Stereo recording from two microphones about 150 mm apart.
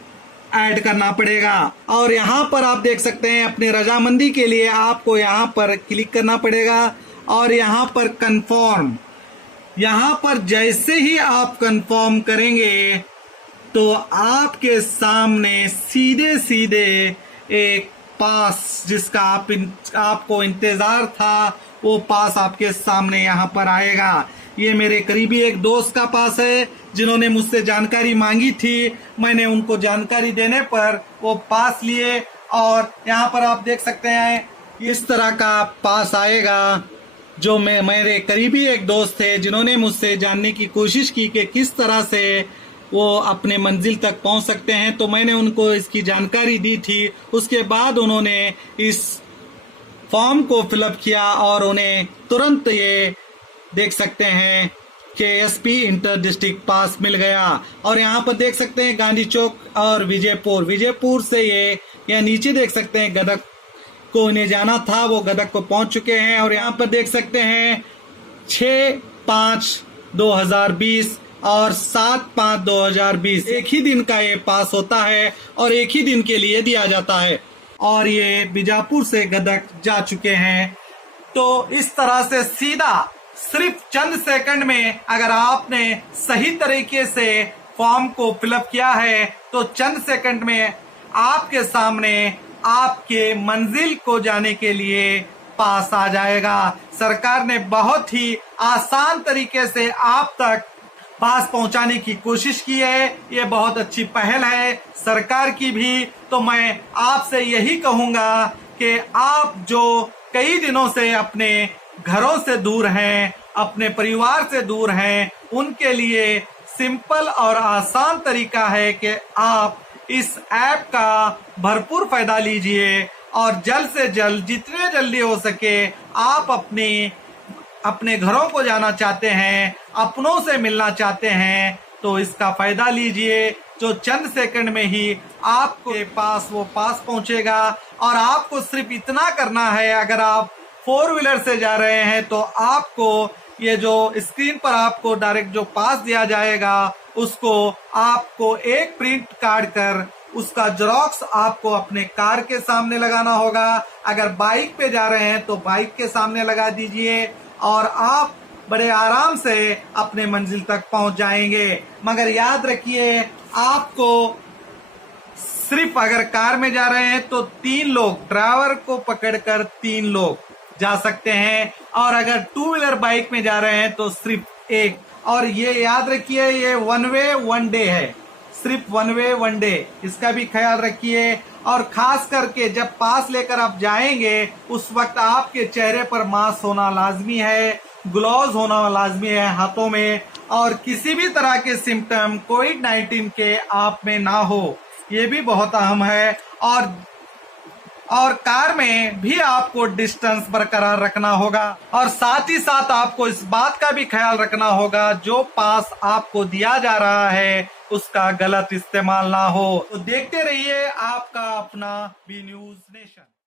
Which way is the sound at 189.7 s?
Centre (ahead or behind).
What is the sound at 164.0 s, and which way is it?
Speech, 45° left (ahead or behind).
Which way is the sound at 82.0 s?
5° left (ahead or behind).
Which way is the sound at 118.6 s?
5° left (ahead or behind).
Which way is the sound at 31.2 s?
5° left (ahead or behind).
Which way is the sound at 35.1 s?
30° left (ahead or behind).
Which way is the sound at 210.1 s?
15° left (ahead or behind).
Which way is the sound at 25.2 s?
90° left.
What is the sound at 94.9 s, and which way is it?
Speech, 5° left (ahead or behind).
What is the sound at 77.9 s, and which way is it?
Speech, 65° left (ahead or behind).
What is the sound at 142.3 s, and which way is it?
Speech, centre (ahead or behind).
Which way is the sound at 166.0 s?
5° left (ahead or behind).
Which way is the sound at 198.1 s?
10° left (ahead or behind).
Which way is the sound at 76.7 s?
45° left (ahead or behind).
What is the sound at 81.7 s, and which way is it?
Speech, 25° left (ahead or behind).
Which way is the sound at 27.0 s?
70° left (ahead or behind).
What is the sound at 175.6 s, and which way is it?
A man's voice, 20° left (ahead or behind).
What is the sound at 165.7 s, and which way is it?
Speech, 10° left (ahead or behind).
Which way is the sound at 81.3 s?
40° left (ahead or behind).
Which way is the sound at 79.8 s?
90° left.